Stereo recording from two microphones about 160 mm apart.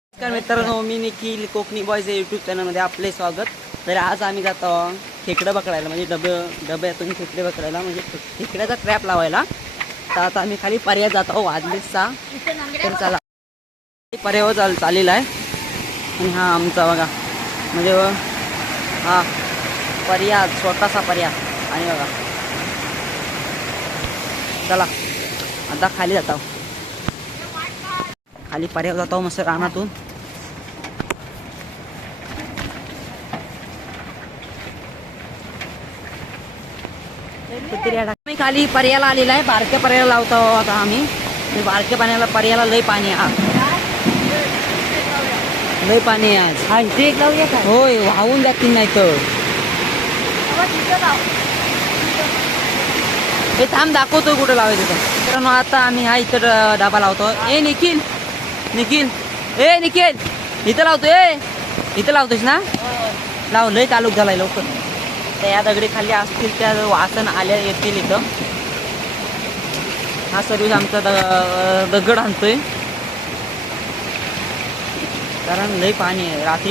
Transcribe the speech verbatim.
नमस्कार मित्रांनो, मी निखिल कोकणी बॉयज या यूट्यूब चॅनलमध्ये आपले स्वागत. तर आज आम्ही जातो खेकडं पकडायला, म्हणजे डब डब्यातून खेकडे पकडायला, म्हणजे खेकड्याचा ट्रॅप लावायला. तर आता आम्ही खाली पर्याय जात आहोत वाजले सहा. तर चला पर्याय चाल चाललेला आहे. आणि हा आमचा बघा, म्हणजे हा पर्याय छोटासा पर्याय. आणि बघा चला आता खाली जात आहोत. खाली पर्याय जात आहोत मस्त रानातून. मी खाली पर्याला आलेला आहे. बारक्या पर्याला लावतो आता आम्ही. बारक्या पाण्याला पर्याला लय पाणी आहे, लय पाणी आहे. हा इथे एक लावूया का? होय, वाहून जातील नाही तर. हे थांब दाखवतो कुठं लावायचं. मित्रांनो आता आम्ही हा इथं डाबा लावतो. ए निखिल निखिल ए निखिल इथं लावतो. ए इथं लावतोस ना? लाव, लय चालूक झालाय लवकर. तर या दगडी खाली असतील त्या वासन आल्या येतील इथं. हा सर्विस आमचा द दगड आणतोय कारण लय पाणी आहे. रात्री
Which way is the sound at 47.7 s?
40° left (ahead or behind).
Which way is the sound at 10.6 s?
30° left (ahead or behind).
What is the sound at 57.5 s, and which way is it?
Speech, centre (ahead or behind).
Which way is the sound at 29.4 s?
10° right (ahead or behind).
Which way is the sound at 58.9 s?
Centre (ahead or behind).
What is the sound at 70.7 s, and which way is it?
Speech, centre (ahead or behind).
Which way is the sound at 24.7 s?
10° right (ahead or behind).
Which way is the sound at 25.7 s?
5° left (ahead or behind).